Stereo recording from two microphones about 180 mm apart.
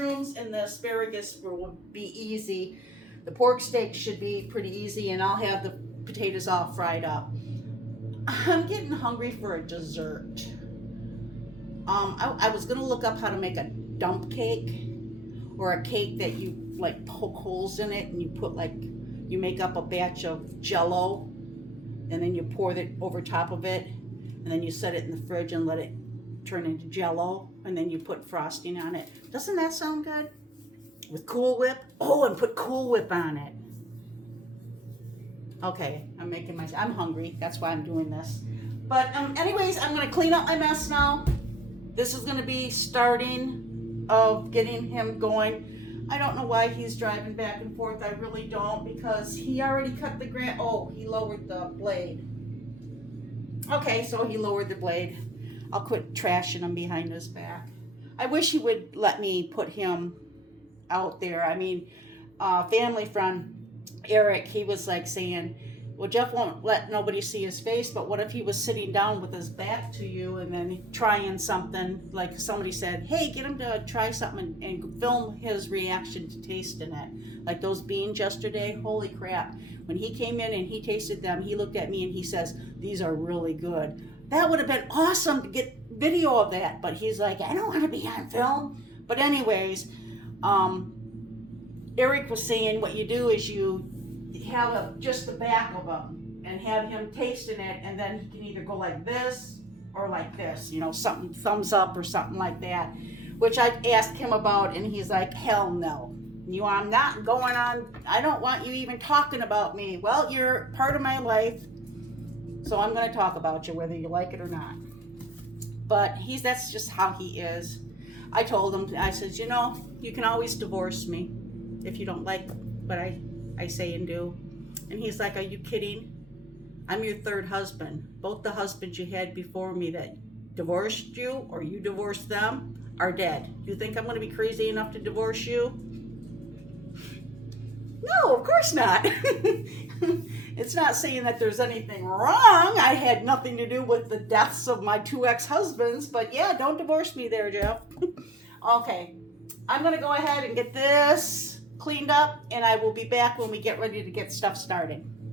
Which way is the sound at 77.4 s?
20° right (ahead or behind).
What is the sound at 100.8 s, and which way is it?
A woman's voice, 20° right (ahead or behind).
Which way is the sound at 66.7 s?
20° right (ahead or behind).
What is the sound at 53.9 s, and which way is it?
A woman's voice, 15° right (ahead or behind).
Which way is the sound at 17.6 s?
20° right (ahead or behind).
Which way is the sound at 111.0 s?
15° right (ahead or behind).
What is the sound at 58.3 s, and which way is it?
A woman's voice, 20° right (ahead or behind).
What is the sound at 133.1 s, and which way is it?
Speech, 15° right (ahead or behind).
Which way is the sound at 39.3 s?
15° right (ahead or behind).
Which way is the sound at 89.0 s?
20° right (ahead or behind).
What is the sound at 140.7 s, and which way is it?
A woman's voice, 20° right (ahead or behind).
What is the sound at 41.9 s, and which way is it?
Speech, 15° right (ahead or behind).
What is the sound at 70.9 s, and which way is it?
A woman's voice, 15° right (ahead or behind).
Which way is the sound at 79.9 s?
20° right (ahead or behind).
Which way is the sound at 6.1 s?
20° right (ahead or behind).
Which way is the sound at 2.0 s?
10° right (ahead or behind).